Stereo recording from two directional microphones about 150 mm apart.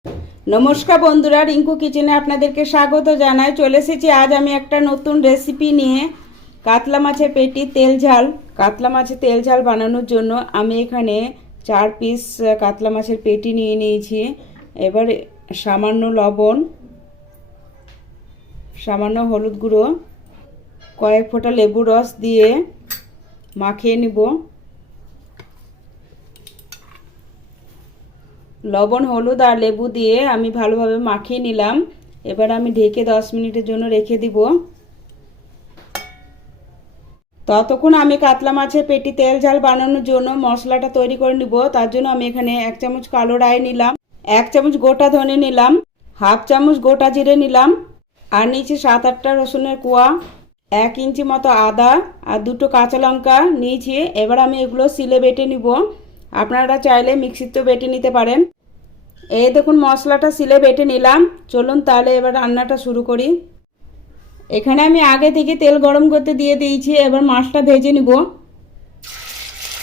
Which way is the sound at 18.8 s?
50° left (ahead or behind).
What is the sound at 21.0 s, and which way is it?
Speech, 50° left (ahead or behind).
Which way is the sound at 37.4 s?
40° left (ahead or behind).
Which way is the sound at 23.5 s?
50° left (ahead or behind).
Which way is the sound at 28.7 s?
35° left (ahead or behind).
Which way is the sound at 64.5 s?
50° left (ahead or behind).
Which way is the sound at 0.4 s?
40° left (ahead or behind).